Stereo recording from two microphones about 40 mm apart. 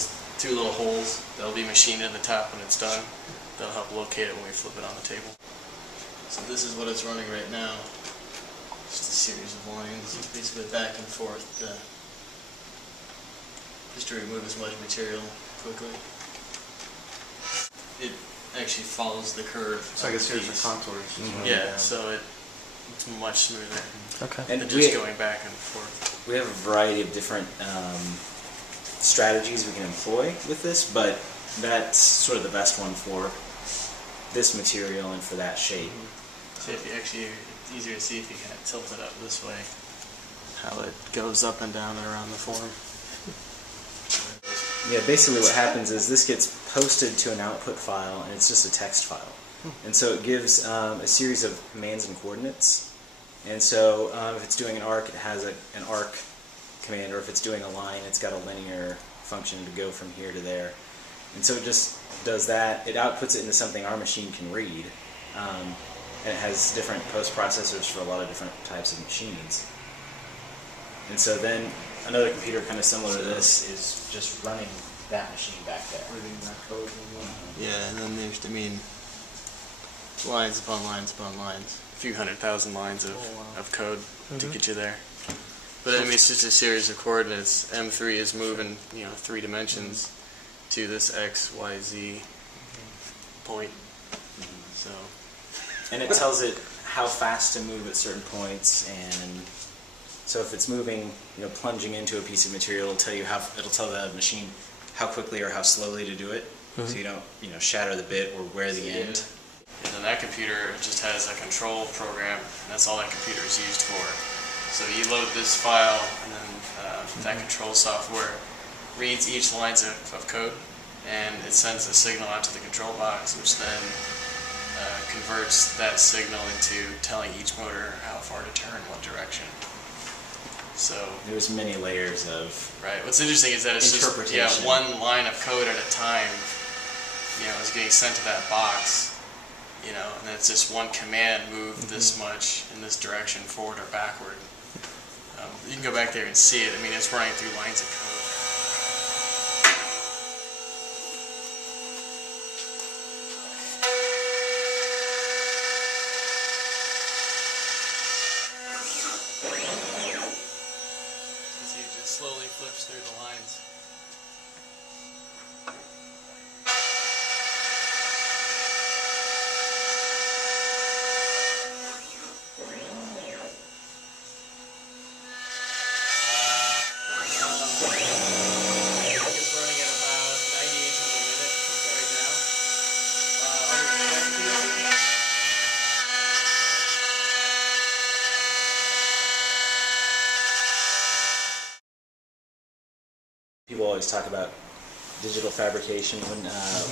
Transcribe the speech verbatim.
two little holes that'll be machined in the top when it's done. That'll help locate it when we flip it on the table. So this is what it's running right now. Just a series of lines, basically back and forth, uh, just to remove as much material quickly. It actually follows the curve. So I guess here's the contours. Mm-hmm. Yeah, so it, it's much smoother okay. than just we, going back and forth. We have a variety of different um, strategies we can employ with this, but that's sort of the best one for this material and for that shape. Mm-hmm. So if you actually, it's easier to see if you kind of tilt it up this way, how it goes up and down and around the form. Yeah, basically what happens is this gets posted to an output file, and it's just a text file. Hmm. And so it gives um, a series of commands and coordinates. And so um, if it's doing an arc, it has a, an arc command, or if it's doing a line, it's got a linear function to go from here to there. And so it just does that. It outputs it into something our machine can read. Um, and it has different post-processors for a lot of different types of machines. And so then another computer kind of similar to this is just running that machine back there. Reading that code. Yeah, and then there's, I mean, lines upon lines upon lines. A few hundred thousand lines of, oh, wow. of code mm-hmm. to get you there. But I mean, it's just a series of coordinates. M three is moving, you know, three dimensions mm-hmm. to this X, Y, Z mm-hmm. point. Mm-hmm. So. And it tells it how fast to move at certain points, and so if it's moving, you know, plunging into a piece of material, it'll tell you how it'll tell the machine how quickly or how slowly to do it, mm-hmm. so you don't, you know, shatter the bit or wear the yeah. end. And then that computer just has a control program, and that's all that computer is used for. So you load this file, and then uh, mm-hmm. that control software reads each line of, of code, and it sends a signal out to the control box, which then uh, converts that signal into telling each motor how far to turn, what direction. So there's many layers of right. What's interesting is that it's just yeah one line of code at a time. You know, is getting sent to that box. You know, and it's just one command: move mm-hmm. this much in this direction, forward or backward. Um, you can go back there and see it. I mean, it's running through lines of code. Slowly flips through the lines. It's running at about ninety inches a minute right now. Uh, People always talk about digital fabrication when uh,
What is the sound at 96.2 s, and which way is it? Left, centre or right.
A man's voice, left.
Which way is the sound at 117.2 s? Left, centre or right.
Centre.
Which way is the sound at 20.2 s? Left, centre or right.
Right.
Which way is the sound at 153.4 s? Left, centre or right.
Right.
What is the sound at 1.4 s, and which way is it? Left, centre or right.
Speech, right.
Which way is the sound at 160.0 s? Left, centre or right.
Right.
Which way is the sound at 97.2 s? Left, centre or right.
Left.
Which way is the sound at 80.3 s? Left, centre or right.
Right.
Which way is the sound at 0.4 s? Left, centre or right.
Centre.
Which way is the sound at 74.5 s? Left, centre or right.
Centre.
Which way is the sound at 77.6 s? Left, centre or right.
Right.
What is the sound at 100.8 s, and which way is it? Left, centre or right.
Speech, left.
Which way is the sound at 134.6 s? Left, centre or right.
Centre.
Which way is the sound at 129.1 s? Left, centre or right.
Centre.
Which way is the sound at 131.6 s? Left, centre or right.
Left.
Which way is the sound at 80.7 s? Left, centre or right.
Right.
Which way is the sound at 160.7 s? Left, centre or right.
Right.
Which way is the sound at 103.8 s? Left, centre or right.
Centre.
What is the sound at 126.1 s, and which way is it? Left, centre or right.
Speech, centre.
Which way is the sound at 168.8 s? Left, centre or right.
Centre.